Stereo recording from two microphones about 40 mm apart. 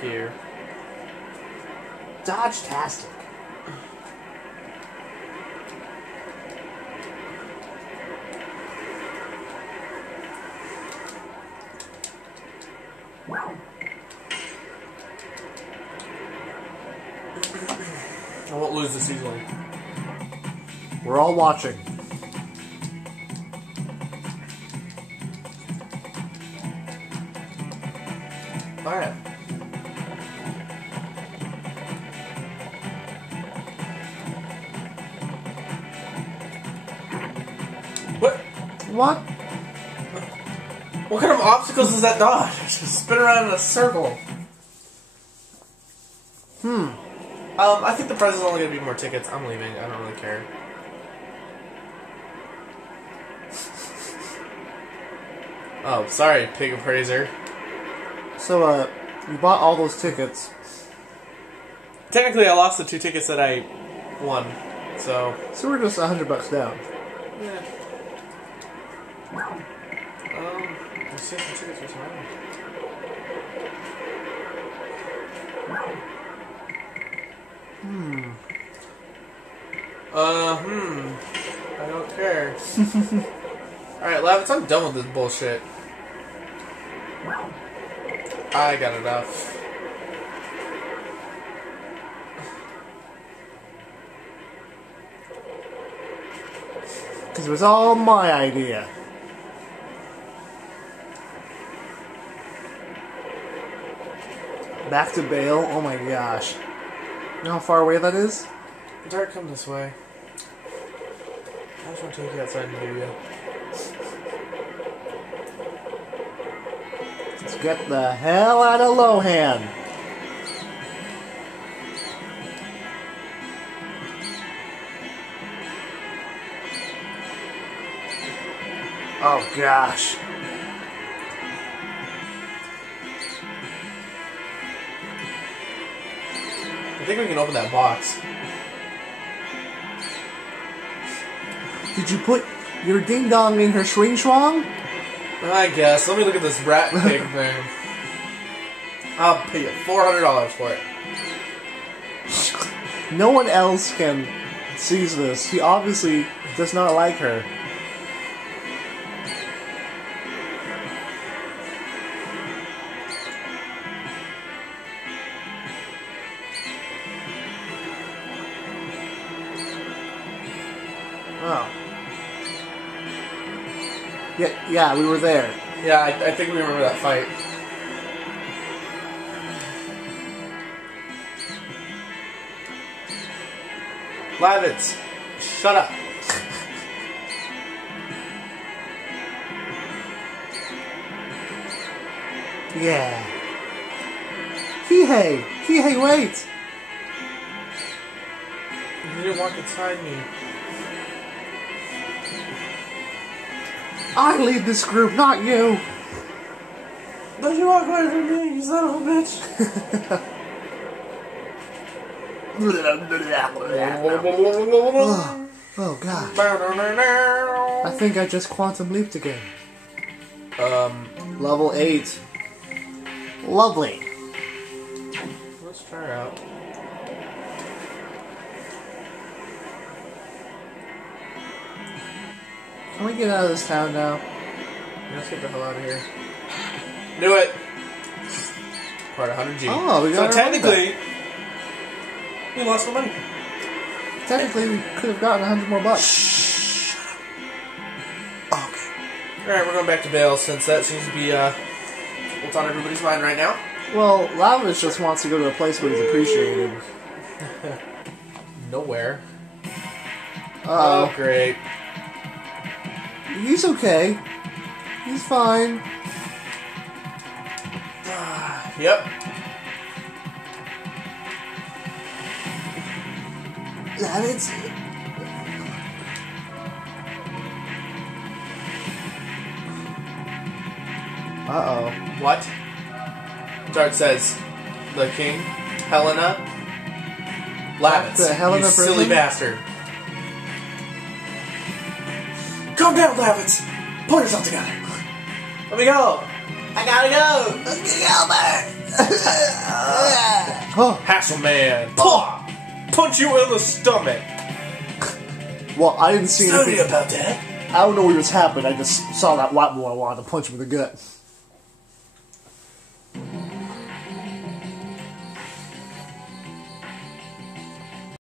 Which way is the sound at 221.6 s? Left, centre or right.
Right.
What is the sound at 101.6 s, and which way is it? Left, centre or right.
Vehicle, centre.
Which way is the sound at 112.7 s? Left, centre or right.
Centre.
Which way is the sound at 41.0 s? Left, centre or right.
Right.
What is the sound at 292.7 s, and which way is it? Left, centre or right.
Speech, right.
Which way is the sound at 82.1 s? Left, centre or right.
Right.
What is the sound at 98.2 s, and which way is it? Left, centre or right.
Speech, right.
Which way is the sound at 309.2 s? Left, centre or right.
Right.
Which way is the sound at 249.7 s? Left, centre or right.
Right.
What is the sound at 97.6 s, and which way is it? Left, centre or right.
Speech, right.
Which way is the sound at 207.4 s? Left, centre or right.
Right.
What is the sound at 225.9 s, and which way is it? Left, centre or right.
Speech, right.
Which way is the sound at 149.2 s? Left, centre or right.
Right.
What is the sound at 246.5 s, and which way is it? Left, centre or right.
Music, right.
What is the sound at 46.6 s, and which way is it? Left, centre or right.
Speech, right.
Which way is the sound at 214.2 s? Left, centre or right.
Right.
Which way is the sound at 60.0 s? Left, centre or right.
Right.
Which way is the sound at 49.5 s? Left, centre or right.
Right.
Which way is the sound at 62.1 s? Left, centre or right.
Right.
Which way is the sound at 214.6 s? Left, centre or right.
Right.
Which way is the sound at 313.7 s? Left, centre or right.
Centre.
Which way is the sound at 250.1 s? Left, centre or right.
Right.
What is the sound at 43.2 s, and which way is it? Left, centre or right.
Speech, right.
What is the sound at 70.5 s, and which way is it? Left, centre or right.
Speech, centre.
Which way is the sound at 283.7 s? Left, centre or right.
Right.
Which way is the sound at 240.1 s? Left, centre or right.
Right.